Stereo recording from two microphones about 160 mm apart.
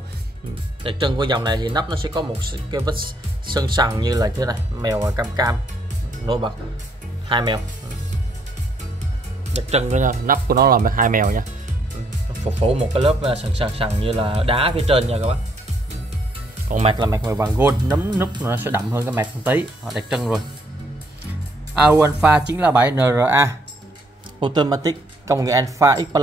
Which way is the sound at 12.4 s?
45° right (ahead or behind).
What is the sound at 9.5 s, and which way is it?
Speech, 40° right (ahead or behind).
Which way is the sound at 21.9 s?
15° right (ahead or behind).